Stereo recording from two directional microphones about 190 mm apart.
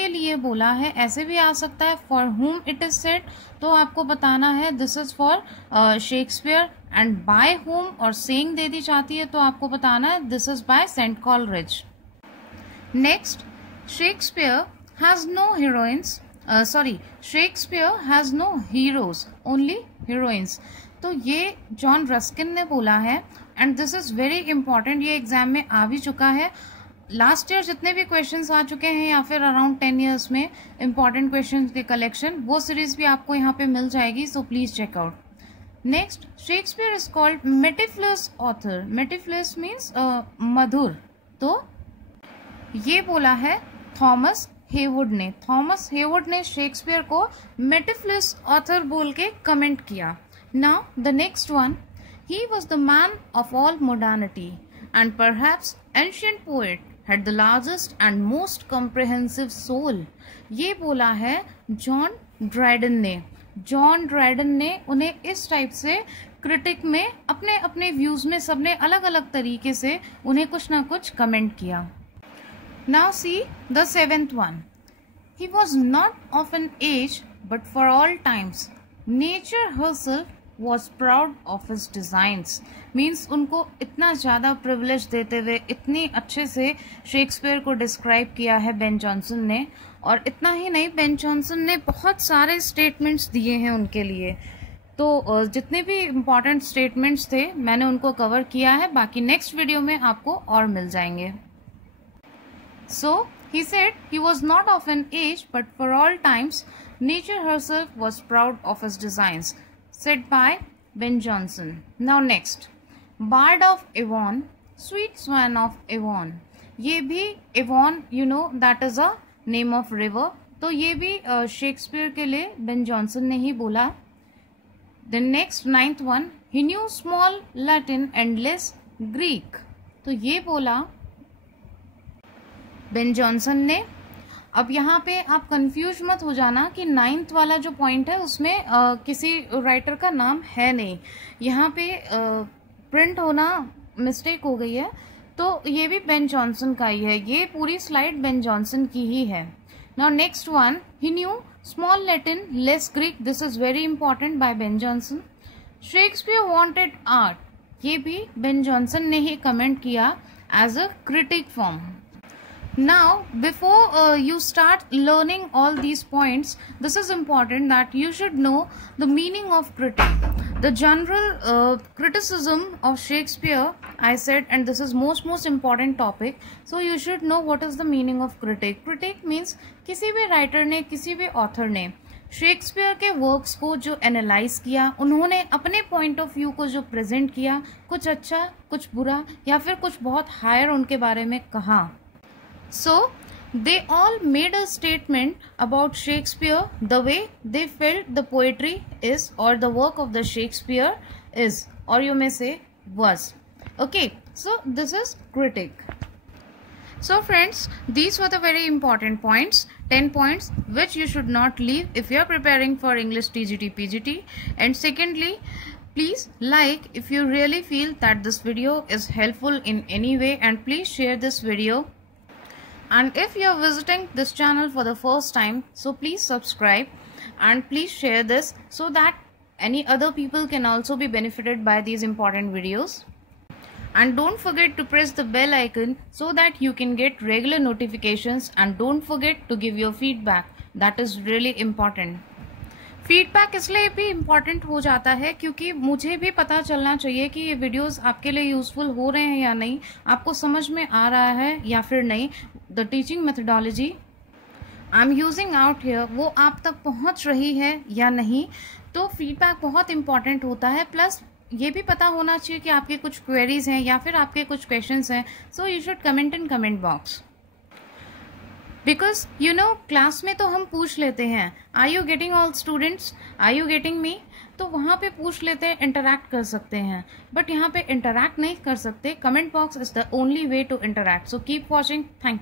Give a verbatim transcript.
के लिए बोला है, ऐसे भी आ सकता है for whom it is said, तो आपको बताना है this is for Shakespeare, and bye whom और सेइंग दे दी जाती है तो आपको बताना है this is by Saint Coleridge. Next, Shakespeare has no heroines, sorry Shakespeare has no heroes only heroines, तो ये जॉन रस्किन ने बोला है and this is very important, ये एग्जाम में आ भी चुका है। लास्ट ईयर जितने भी क्वेश्चंस आ चुके हैं या फिर अराउंड टेन इयर्स में इंपॉर्टेंट क्वेश्चंस के कलेक्शन, वो सीरीज भी आपको यहाँ पे मिल जाएगी, so please check out. Next, Shakespeare is called मेटिफुलस author, मेटिफुलस means मधुर, तो ये बोला है थॉमस हेवुड ने, थॉमस हेवुड ने शेक्सपियर को मेटिफुलस ऑथर बोल के कमेंट किया। Now the next one, he was the man of all modernity and perhaps ancient poet had the largest and most comprehensive soul, ये बोला है जॉन ड्राइडन ने। जॉन ड्राइडन ने उन्हें इस टाइप से क्रिटिक में अपने अपने व्यूज में सबने अलग अलग तरीके से उन्हें कुछ ना कुछ कमेंट किया। Now see the seventh one, he was not of N as but for all times, nature herself was proud of his designs, means उनको इतना ज़्यादा प्रिविलेज देते हुए इतनी अच्छे से शेक्सपियर को डिस्क्राइब किया है बेन जॉनसन ने, और इतना ही नहीं, बेन जॉनसन ने बहुत सारे स्टेटमेंट्स दिए हैं उनके लिए, तो जितने भी इम्पॉर्टेंट स्टेटमेंट्स थे मैंने उनको कवर किया है, बाकी नेक्स्ट वीडियो में आपको और मिल जाएंगे। सो he said he was not of an age but for all times, nature herself was proud of his designs, said by Ben Jonson. Now next, Bard of Avon, Sweet Swan of Avon, ये भी Avon, you know that is a name of river, तो ये भी Shakespeare uh, के लिए Ben Jonson ने ही बोला। The next ninth one, he knew small Latin and less Greek, तो ये बोला बेन जॉनसन ने। अब यहाँ पे आप कंफ्यूज मत हो जाना कि नाइन्थ वाला जो पॉइंट है उसमें आ, किसी राइटर का नाम है नहीं, यहाँ पे आ, प्रिंट होना मिस्टेक हो गई है, तो ये भी बेन जॉनसन का ही है, ये पूरी स्लाइड बेन जॉनसन की ही है। Now next one, he new small Latin less Greek, this is very important by Ben Jonson. Shakespeare wanted art, ये भी बेन जॉनसन ने ही कमेंट किया as a critic form. Now, before uh, you start learning all these points, this is important that you should know the meaning of critique. The general uh, criticism of Shakespeare, I said, and this is most most important topic. So you should know what is the meaning of critique. Critique means किसी भी writer ने, किसी भी author ने Shakespeare के works को जो analyse किया, उन्होंने अपने पॉइंट ऑफ व्यू को जो प्रेजेंट किया, कुछ अच्छा कुछ बुरा या फिर कुछ बहुत हायर उनके बारे में कहा। So they all made a statement about Shakespeare the way they felt the poetry is or the work of the Shakespeare is, or you may say was. Okay, so this is critic. So friends, these were the very important points, ten points which you should not leave if you are preparing for English T G T P G T. And secondly, please like if you really feel that this video is helpful in any way, and please share this video. And if you are visiting this channel for the first time, so please subscribe and please share this so that any other people can also be benefited by these important videos. And don't forget to press the bell icon so that you can get regular notifications, and don't forget to give your feedback. That is really important. Feedback इसलिए भी important हो जाता है क्योंकि मुझे भी पता चलना चाहिए कि ये वीडियोस आपके लिए यूजफुल हो रहे हैं या नहीं, आपको समझ में आ रहा है या फिर नहीं। The teaching methodology I am using out here, वो आप तक पहुंच रही है या नहीं, तो फीडबैक बहुत इंपॉर्टेंट होता है। प्लस ये भी पता होना चाहिए कि आपके कुछ क्वेरीज हैं या फिर आपके कुछ क्वेश्चंस हैं, so you should comment in comment box. Because you know class में तो हम पूछ लेते हैं are you getting all students, are you getting me, तो वहाँ पे पूछ लेते हैं, इंटरैक्ट कर सकते हैं, बट यहाँ पे इंटरैक्ट नहीं कर सकते। Comment box is the only way to interact, so keep watching, thank you.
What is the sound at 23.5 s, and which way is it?
A woman's voice, 35° left (ahead or behind).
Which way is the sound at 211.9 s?
45° left (ahead or behind).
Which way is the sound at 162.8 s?
40° left (ahead or behind).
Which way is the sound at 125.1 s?
35° left (ahead or behind).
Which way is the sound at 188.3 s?
35° left (ahead or behind).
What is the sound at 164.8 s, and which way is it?
A woman's voice, 40° left (ahead or behind).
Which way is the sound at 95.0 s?
30° left (ahead or behind).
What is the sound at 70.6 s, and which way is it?
Speech, 35° left (ahead or behind).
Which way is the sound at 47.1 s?
30° left (ahead or behind).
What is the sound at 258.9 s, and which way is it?
A woman's voice, 40° left (ahead or behind).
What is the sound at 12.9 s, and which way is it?
A woman's voice, 40° left (ahead or behind).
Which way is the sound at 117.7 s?
30° left (ahead or behind).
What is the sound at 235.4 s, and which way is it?
A woman's voice, 40° left (ahead or behind).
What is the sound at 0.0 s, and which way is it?
A woman's voice, 40° left (ahead or behind).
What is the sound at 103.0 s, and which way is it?
A woman's voice, 30° left (ahead or behind).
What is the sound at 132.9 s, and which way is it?
A woman's voice, 40° left (ahead or behind).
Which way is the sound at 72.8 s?
35° left (ahead or behind).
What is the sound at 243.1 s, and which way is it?
A woman's voice, 40° left (ahead or behind).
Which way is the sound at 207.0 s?
50° left (ahead or behind).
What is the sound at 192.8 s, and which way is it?
A woman's voice, 45° left (ahead or behind).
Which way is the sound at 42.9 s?
40° left (ahead or behind).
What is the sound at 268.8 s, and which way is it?
A woman's voice, 40° left (ahead or behind).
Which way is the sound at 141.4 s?
35° left (ahead or behind).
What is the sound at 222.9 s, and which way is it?
A woman's voice, 45° left (ahead or behind).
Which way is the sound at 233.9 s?
40° left (ahead or behind).